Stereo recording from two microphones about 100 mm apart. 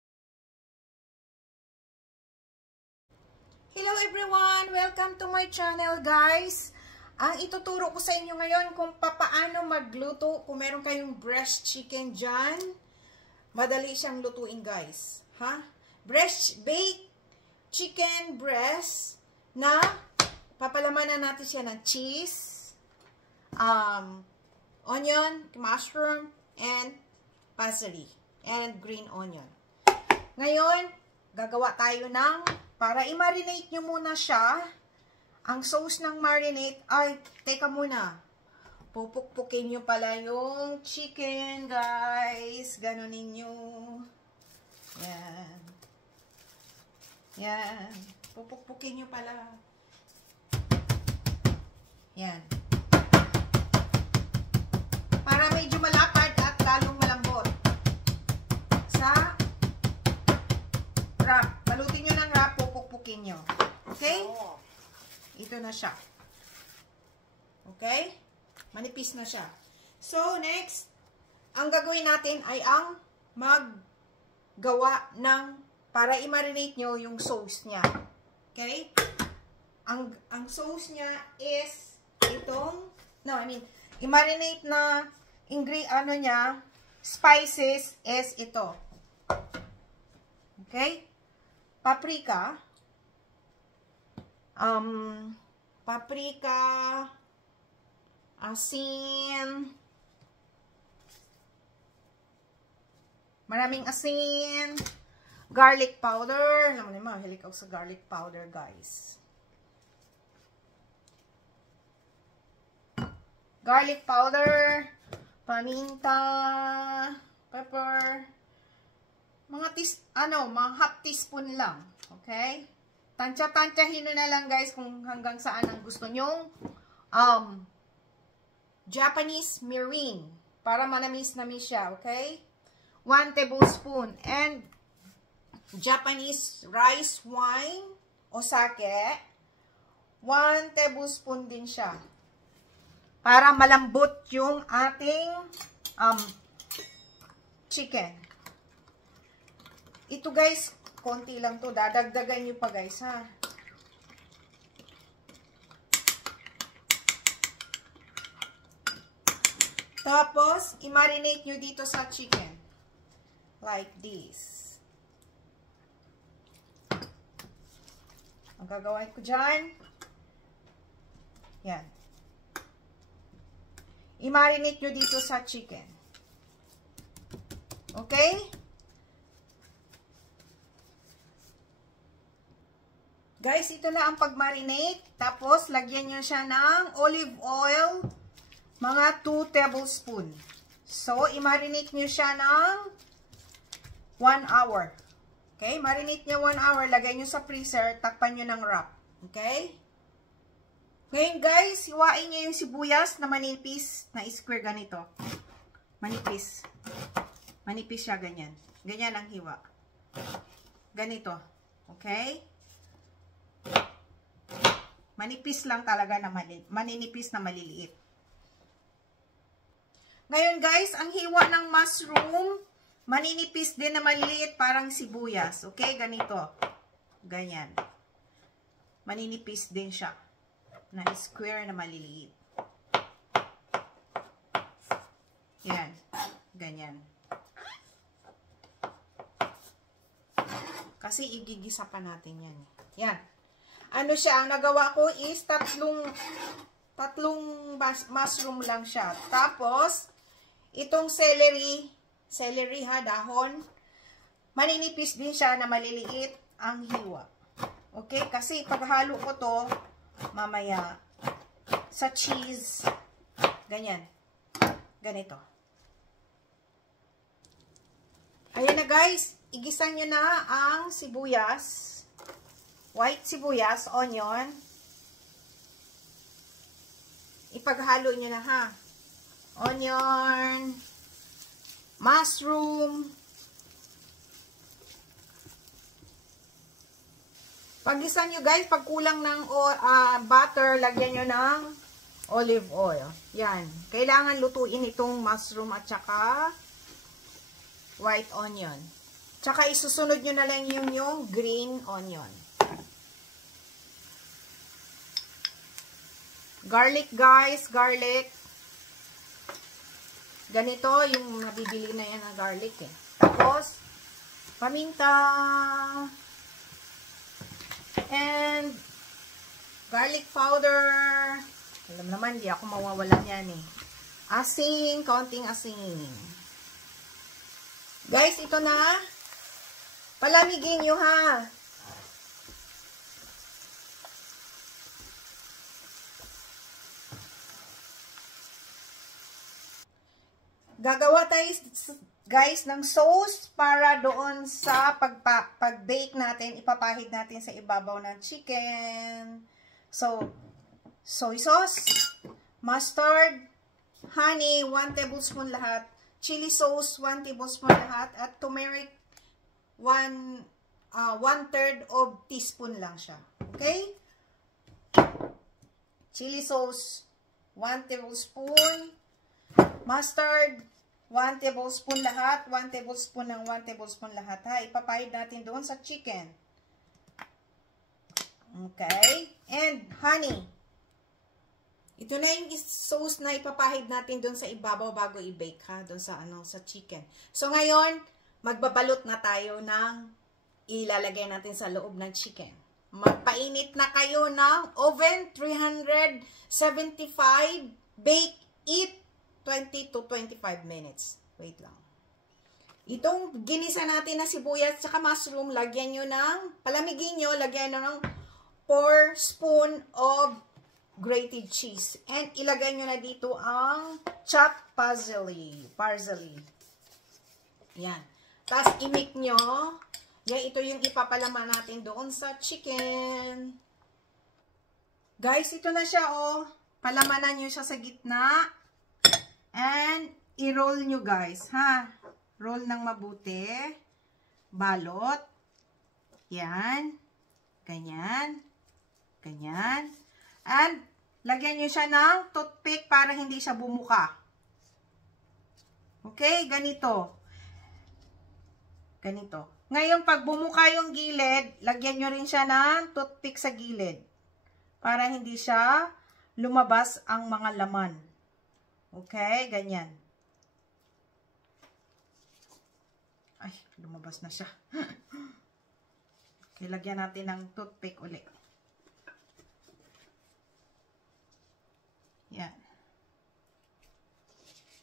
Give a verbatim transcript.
Hello everyone! Welcome to my channel guys! Ang ituturo ko sa inyo ngayon kung papaano magluto kung meron kayong breast chicken dyan. Madali siyang lutuin guys. Ha? Breast baked chicken breast na papalamanan natin siya ng cheese, um, onion, mushroom, and parsley, and green onion. Ngayon, gagawa tayo ng para i-marinate nyo muna siya. Ang sauce ng marinate, ay, teka muna. Pupukpukin nyo pala yung chicken, guys. Ganunin nyo. Yan. Yan. Pupukpukin nyo pala. Yan. Para medyo malapad at lalong malambot. Sa wrap. Balutin nyo ng wrap, pupukpukin nyo. Okay? Ito na siya. Okay? Manipis na siya. So, next, ang gagawin natin ay ang maggawa ng, para i-marinate nyo yung sauce niya. Okay? Ang, ang sauce niya is itong, no, I mean, i-marinate na ingredient, ano niya, spices is ito. Okay? Paprika, um, paprika, asin, maraming asin, garlic powder, naman naman, mahilig ako sa garlic powder, guys. Garlic powder, paminta, pepper, mga tis, ano, mga half teaspoon lang. Okay? Tansya-tansyahin nyo na lang guys kung hanggang saan ang gusto nyong um, Japanese mirin. Para manamis-namis siya. Okay? One tablespoon. And Japanese rice wine o sake. One tablespoon din siya. Para malambot yung ating um, chicken. Ito guys, konti lang to. Dadagdagan nyo pa guys, ha. Tapos, i-marinate nyo dito sa chicken. Like this. Ang gagawin ko dyan. Yan. I-marinate nyo dito sa chicken. Okay? Guys, ito na ang pag-marinate. Tapos, lagyan nyo siya ng olive oil. Mga two tablespoon. So, i-marinate nyo siya ng one hour. Okay? Marinate nyo one hour. Lagay nyo sa freezer. Takpan nyo ng wrap. Okay? Ngayon, guys, hiwain nyo yung sibuyas na manipis na square ganito. Manipis. Manipis siya ganyan. Ganyan ang hiwa. Ganito. Okay? Manipis lang talaga na mali, maninipis na maliliit. Ngayon guys, ang hiwa ng mushroom, maninipis din na maliliit parang sibuyas. Okay, ganito. Ganyan. Maninipis din siya. Na square na maliliit. Yan. Ganyan. Kasi igigisa pa natin yan. Yan. Ano siya, ang nagawa ko is tatlong tatlong mushroom lang siya. Tapos, itong celery, celery ha, dahon, maninipis din siya na maliliit ang hiwa. Okay? Kasi paghalo ko to, mamaya, sa cheese, ganyan. Ganito. Ayan na guys, igisa nyo na ang sibuyas, white sibuyas, onion. Ipaghalo nyo na ha. Onion, mushroom. Pag-isa nyo guys, pag kulang ng uh, butter, lagyan nyo ng olive oil. Yan. Kailangan lutuin itong mushroom at saka white onion. Tsaka isusunod nyo na lang yung, yung green onion. Garlic guys, garlic. Ganito yung nabibili na yan ng garlic eh. Tapos, paminta. And, garlic powder. Alam naman, di ako mawawalan yan eh. Asin, kaunting asin. Guys, ito na. Palamigin nyo ha. Gagawa tayo guys ng sauce para doon sa pag-bake natin. Ipapahid natin sa ibabaw ng chicken. So, soy sauce, mustard, honey, one tablespoon lahat. Chili sauce, one tablespoon lahat. At turmeric, one, uh, one third of teaspoon lang siya. Okay? Chili sauce, one tablespoon. Mustard, one tablespoon lahat. one tablespoon ng one tablespoon lahat. Ha? Ipapahid natin doon sa chicken. Okay? And honey. Ito na yung sauce na ipapahid natin doon sa ibabaw bago i-bake ha, doon sa ano, sa chicken. So ngayon, magbabalot na tayo ng ilalagay natin sa loob ng chicken. Magpainit na kayo ng oven, three seventy-five, bake it twenty to twenty-five minutes. Wait lang. Itong ginisa natin na sibuyas at mushroom, lagyan nyo ng, palamigin nyo, lagyan nyo ng four spoon of grated cheese. And ilagay nyo na dito ang chopped parsley. Parsley. Yan. Tapos i-mix nyo. Yan, ito yung ipapalaman natin doon sa chicken. Guys, ito na siya, oh. Palamanan nyo siya sa gitna. And i-roll nyo, guys, ha. Roll ng mabuti. Balot. Yan. Ganyan. Ganyan. And, lagyan nyo siya ng toothpick para hindi siya bumuka. Okay, ganito. Ganito. Ngayon, pag bumuka yung gilid, lagyan nyo rin siya ng toothpick sa gilid. Para hindi siya lumabas ang mga laman. Okay, ganyan. Ay, lumabas na siya. Okay, lagyan natin ng toothpick ulit. Yan.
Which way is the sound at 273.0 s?
30° left (ahead or behind).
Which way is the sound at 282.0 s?
40° left (ahead or behind).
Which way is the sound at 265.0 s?
50° left (ahead or behind).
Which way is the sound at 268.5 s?
50° left (ahead or behind).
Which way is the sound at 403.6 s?
60° left (ahead or behind).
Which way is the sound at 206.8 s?
10° left (ahead or behind).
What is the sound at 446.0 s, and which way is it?
A woman's voice, 35° left (ahead or behind).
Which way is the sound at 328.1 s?
50° left (ahead or behind).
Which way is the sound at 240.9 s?
50° left (ahead or behind).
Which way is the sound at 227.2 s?
45° left (ahead or behind).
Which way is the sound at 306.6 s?
40° left (ahead or behind).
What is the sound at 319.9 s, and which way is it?
Speech, 40° left (ahead or behind).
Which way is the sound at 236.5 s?
45° left (ahead or behind).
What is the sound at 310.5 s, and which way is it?
Speech, 40° left (ahead or behind).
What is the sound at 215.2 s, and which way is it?
A woman's voice, 30° left (ahead or behind).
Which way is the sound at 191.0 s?
40° left (ahead or behind).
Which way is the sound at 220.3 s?
45° left (ahead or behind).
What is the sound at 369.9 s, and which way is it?
Speech, 45° left (ahead or behind).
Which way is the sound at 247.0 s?
70° left (ahead or behind).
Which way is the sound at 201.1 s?
60° left (ahead or behind).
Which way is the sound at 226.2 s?
15° left (ahead or behind).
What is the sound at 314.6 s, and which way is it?
Speech, 40° left (ahead or behind).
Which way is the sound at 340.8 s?
55° left (ahead or behind).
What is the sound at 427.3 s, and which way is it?
A woman's voice, 40° left (ahead or behind).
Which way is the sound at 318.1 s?
10° left (ahead or behind).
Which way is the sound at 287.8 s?
50° left (ahead or behind).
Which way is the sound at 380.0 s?
45° left (ahead or behind).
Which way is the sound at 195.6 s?
50° left (ahead or behind).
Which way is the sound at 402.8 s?
55° left (ahead or behind).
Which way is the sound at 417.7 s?
50° left (ahead or behind).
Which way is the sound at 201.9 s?
35° left (ahead or behind).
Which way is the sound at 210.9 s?
30° left (ahead or behind).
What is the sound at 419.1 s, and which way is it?
A woman's voice, 55° left (ahead or behind).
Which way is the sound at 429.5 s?
30° left (ahead or behind).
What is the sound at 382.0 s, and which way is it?
A woman's voice, 70° left (ahead or behind).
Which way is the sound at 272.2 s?
25° right (ahead or behind).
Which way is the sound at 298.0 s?
40° left (ahead or behind).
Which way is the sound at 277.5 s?
40° left (ahead or behind).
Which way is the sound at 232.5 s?
10° left (ahead or behind).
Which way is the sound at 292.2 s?
40° left (ahead or behind).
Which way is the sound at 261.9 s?
40° left (ahead or behind).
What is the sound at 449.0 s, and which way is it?
Speech, 30° left (ahead or behind).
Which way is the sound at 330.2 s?
50° left (ahead or behind).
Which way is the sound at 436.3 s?
30° left (ahead or behind).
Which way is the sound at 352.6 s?
45° left (ahead or behind).